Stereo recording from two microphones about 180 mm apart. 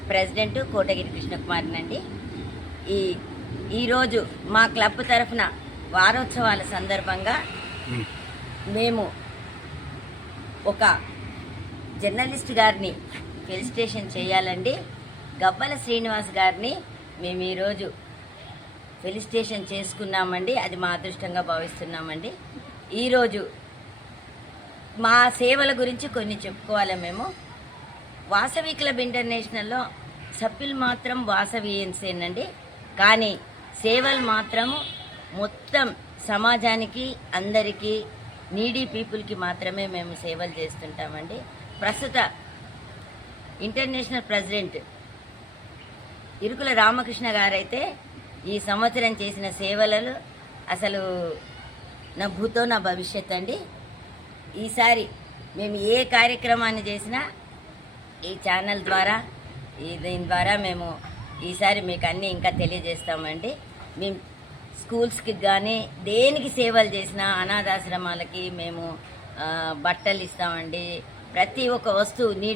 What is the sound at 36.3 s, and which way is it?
Speech, 10° left (ahead or behind).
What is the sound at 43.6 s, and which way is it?
Speech, 10° left (ahead or behind).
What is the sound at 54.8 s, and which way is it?
A woman's voice, 30° right (ahead or behind).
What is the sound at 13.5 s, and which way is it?
A woman's voice, 5° left (ahead or behind).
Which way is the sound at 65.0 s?
10° left (ahead or behind).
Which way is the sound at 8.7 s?
20° right (ahead or behind).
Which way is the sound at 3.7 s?
10° left (ahead or behind).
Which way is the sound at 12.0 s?
15° right (ahead or behind).